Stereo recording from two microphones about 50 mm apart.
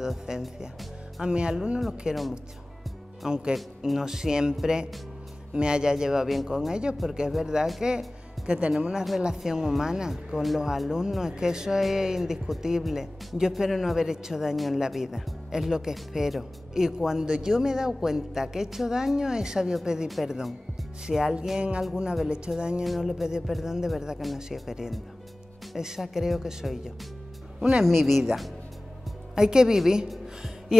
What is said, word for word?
Docencia. A mis alumnos los quiero mucho, aunque no siempre me haya llevado bien con ellos, porque es verdad que, que tenemos una relación humana con los alumnos, es que eso es indiscutible. Yo espero no haber hecho daño en la vida, es lo que espero. Y cuando yo me he dado cuenta que he hecho daño, he sabido pedir perdón. Si a alguien alguna vez le he hecho daño y no le he pedido perdón, de verdad que no ha sido queriendo. Esa creo que soy yo. Una es mi vida, hay que vivir.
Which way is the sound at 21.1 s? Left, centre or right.
Centre.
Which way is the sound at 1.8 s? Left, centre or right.
Centre.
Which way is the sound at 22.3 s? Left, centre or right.
Centre.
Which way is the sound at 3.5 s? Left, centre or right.
Centre.